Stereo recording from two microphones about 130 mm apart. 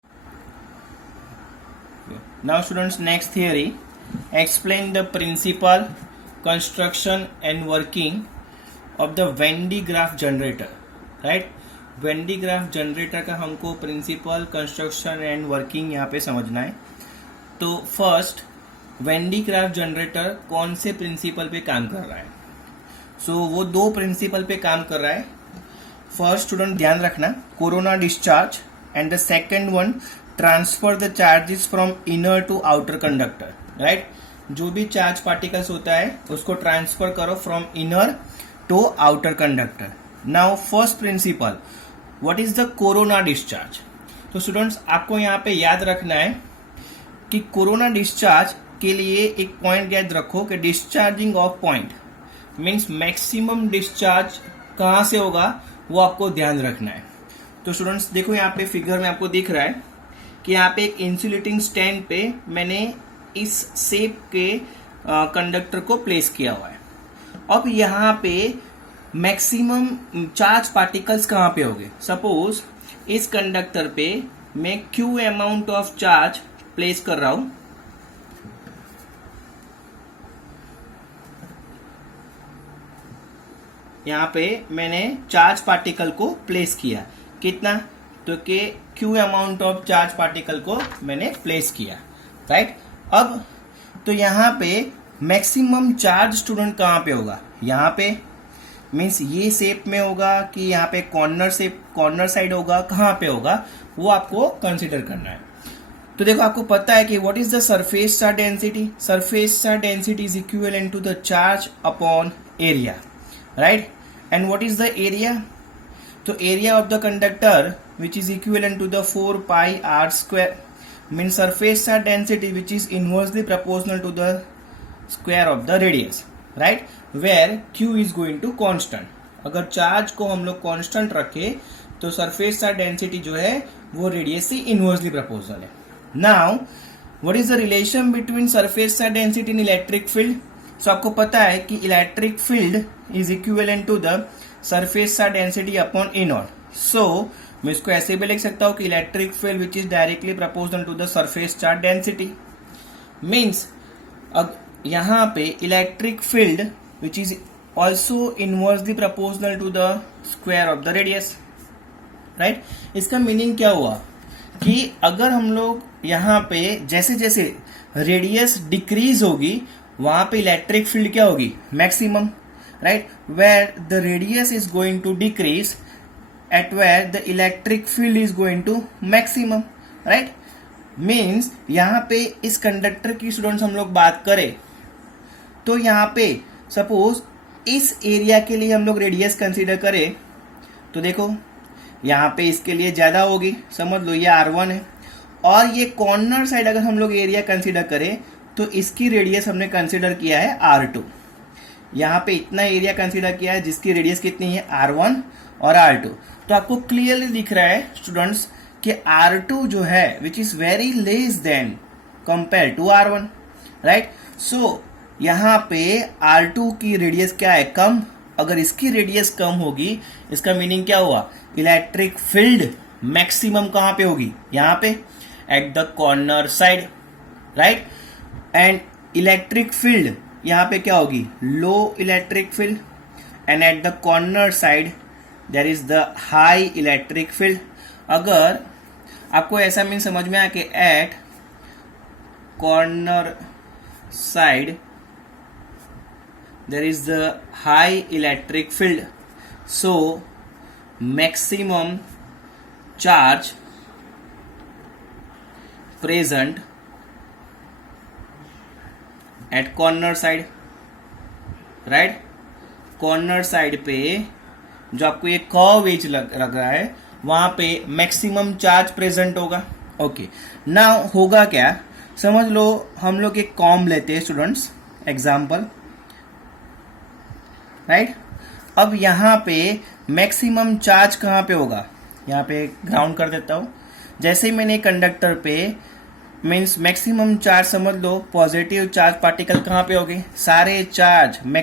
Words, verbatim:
Now students, next theory, explain the principle, construction and working of the Venn diagram generator. Right, Venn diagram generator का हमको principal, construction and working यहाँ पे समझना है. तो first, Venn diagram generator कौन से प्रिंसिपल पे काम कर रहा है? सो so, वो दो प्रिंसिपल पे काम कर रहा है. फर्स्ट स्टूडेंट ध्यान रखना, corona discharge, and the second one transfer the charges from inner to outer conductor. Right, जो भी चार्ज पार्टिकल्स होता है उसको ट्रांसफर करो from inner to outer conductor. Now first principle, what is the corona discharge? तो students आपको यहाँ पे याद रखना है कि कोरोना डिस्चार्ज के लिए एक पॉइंट याद रखो कि discharging of point means maximum discharge कहाँ से होगा वो आपको ध्यान रखना है. तो स्टूडेंट्स देखो यहाँ पे फिगर में आपको दिख रहा है कि यहाँ पे एक इंसुलेटिंग स्टैंड पे मैंने इस शेप के कंडक्टर को प्लेस किया हुआ है. अब यहाँ पे मैक्सिमम चार्ज पार्टिकल्स कहाँ पे होंगे? सपोज इस कंडक्टर पे मैं Q amount of charge place कर रहा हूं. यहां पे मैंने चार्ज पार्टिकल को प्लेस किया. कितना? तो के Q amount of charge particle को मैंने प्लेस किया. राइट, अब तो यहां पे मैक्सिमम चार्ज स्टूडेंट कहां पे होगा? यहां पे मीन्स ये शेप में होगा कि यहाँ पे कॉर्नर से कॉर्नर साइड होगा, कहाँ पे होगा वो आपको कंसिडर करना है. तो देखो आपको पता है कि what is the surface charge density? Surface charge density is equivalent to the charge upon area. Right, and what is the area? तो area of the conductor which is equivalent to the four pi are square means surface charge density which is inversely proportional to the square of the radius. Right, where Q is going to constant. अगर charge को हम लोग constant रखे तो surface charge density जो है वो radius से इनवर्सली प्रोपोर्शनल है. Now what is the relation between surface charge density in electric field? सो आपको पता है कि electric field is equivalent to the surface charge density upon A not. सो मैं इसको ऐसे भी लिख सकता हूं कि electric field which is directly proportional to the surface charge density. Means अब यहाँ पे electric field which is also inversely proportional to the square of the radius. right, इसका मीनिंग क्या हुआ कि अगर हम लोग यहाँ पे जैसे जैसे रेडियस डिक्रीज होगी वहां पे इलेक्ट्रिक फील्ड क्या होगी? Maximum. Right, where the radius is going to decrease at where the electric field is going to maximum. Right, means यहाँ पे इस कंडक्टर की स्टूडेंट्स हम लोग बात करें तो यहाँ पे सपोज इस एरिया के लिए हम लोग रेडियस कंसीडर करें तो देखो यहाँ पे इसके लिए ज्यादा होगी, समझ लो ये आर वन है. और ये कॉर्नर साइड अगर हम लोग एरिया कंसीडर करें तो इसकी रेडियस हमने कंसीडर किया है आर टू. यहाँ पे इतना एरिया कंसीडर किया है जिसकी रेडियस कितनी है? आर वन और आर टू. तो आपको क्लियरली दिख रहा है स्टूडेंट्स कि आर टू जो है which is very less than compare to are one. Right, सो यहाँ पे आर टू की रेडियस क्या है? कम. अगर इसकी रेडियस कम होगी इसका मीनिंग क्या हुआ? इलेक्ट्रिक फील्ड मैक्सिमम कहां पे होगी? यहाँ पे at the corner side. Right, and electric field यहाँ पे क्या होगी? लो electric field. And at the corner side there is the high electric field. अगर आपको ऐसा मीन समझ में आया कि eight corner side there is the high electric field, so maximum charge present at corner side. right, corner side पे जो आपको ये कर्व एज लग रहा है वहां पे मैक्सिमम चार्ज प्रेजेंट होगा. ओके, नाउ होगा क्या? समझ लो हम लोग एक कॉम्ब लेते हैं स्टूडेंट्स, एग्जाम्पल. Right right? अब यहाँ पे मैक्सिमम चार्ज कहाँ पे होगा? यहाँ पे ग्राउंड कर देता हूं. जैसे ही मैंने कंडक्टर पे मीन्स मैक्सिमम चार्ज समझ लो पॉजिटिव चार्ज पार्टिकल कहाँ पे होंगे? सारे चार्ज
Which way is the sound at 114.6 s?
90° right.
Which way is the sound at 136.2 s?
90° right.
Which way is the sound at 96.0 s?
90° right.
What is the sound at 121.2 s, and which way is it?
Speech, 90° right.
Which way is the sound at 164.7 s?
70° right (ahead or behind).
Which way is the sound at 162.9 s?
40° right (ahead or behind).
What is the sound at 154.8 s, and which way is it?
Speech, 70° right (ahead or behind).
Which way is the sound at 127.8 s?
50° right (ahead or behind).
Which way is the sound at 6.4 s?
60° right (ahead or behind).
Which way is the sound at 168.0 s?
75° right (ahead or behind).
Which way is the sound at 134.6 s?
55° right (ahead or behind).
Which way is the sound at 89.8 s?
80° right.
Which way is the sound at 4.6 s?
90° right.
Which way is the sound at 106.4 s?
90° right.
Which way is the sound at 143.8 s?
90° right.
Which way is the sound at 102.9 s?
90° right.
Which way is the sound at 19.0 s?
70° right (ahead or behind).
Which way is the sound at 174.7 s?
85° right.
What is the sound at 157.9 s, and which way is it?
Speech, 90° right.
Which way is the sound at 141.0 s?
90° right.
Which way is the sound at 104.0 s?
70° right (ahead or behind).